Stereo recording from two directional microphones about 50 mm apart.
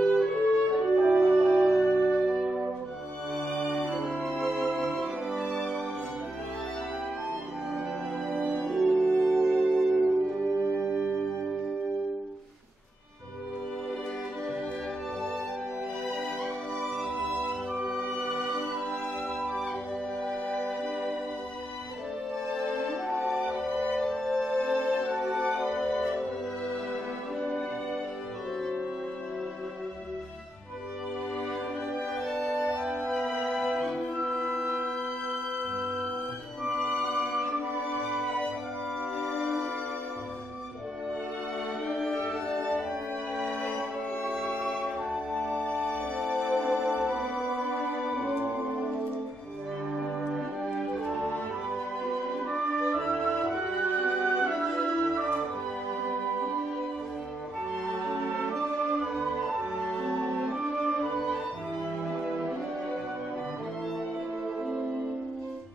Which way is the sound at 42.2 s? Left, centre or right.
Centre.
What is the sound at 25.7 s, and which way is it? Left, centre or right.
Music, centre.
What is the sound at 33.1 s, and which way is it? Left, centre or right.
Music, centre.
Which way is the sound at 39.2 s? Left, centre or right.
Centre.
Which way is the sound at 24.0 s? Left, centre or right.
Centre.